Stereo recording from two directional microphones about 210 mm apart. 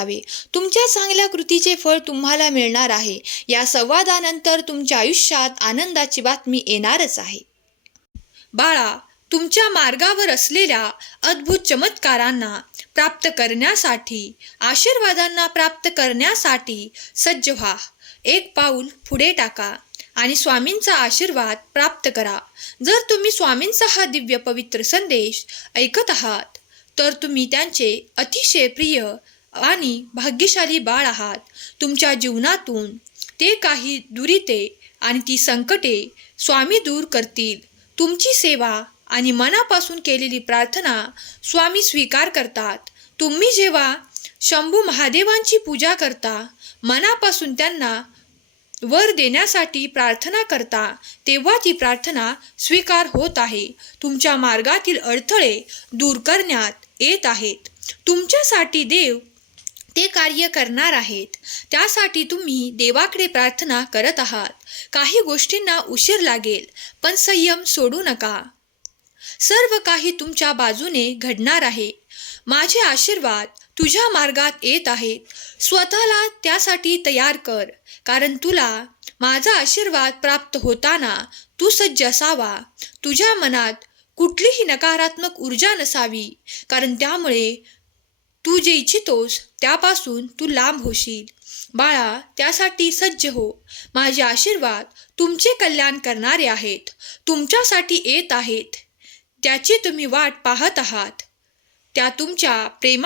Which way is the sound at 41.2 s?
50° left (ahead or behind).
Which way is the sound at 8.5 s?
50° left (ahead or behind).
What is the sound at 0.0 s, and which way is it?
Speech, 30° left (ahead or behind).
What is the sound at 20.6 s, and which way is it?
A woman's voice, 50° left (ahead or behind).